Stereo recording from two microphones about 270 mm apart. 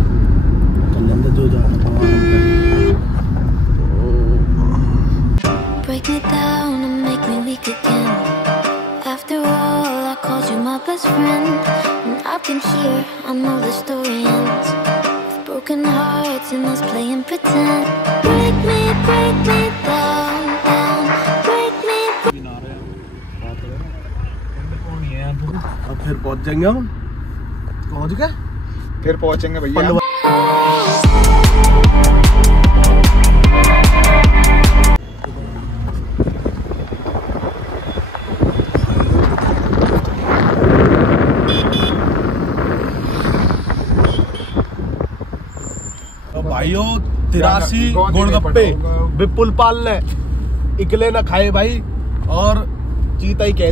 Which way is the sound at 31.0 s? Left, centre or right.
Centre.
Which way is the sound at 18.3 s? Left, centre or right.
Centre.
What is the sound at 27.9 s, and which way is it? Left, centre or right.
Speech, centre.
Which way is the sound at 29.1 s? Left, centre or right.
Left.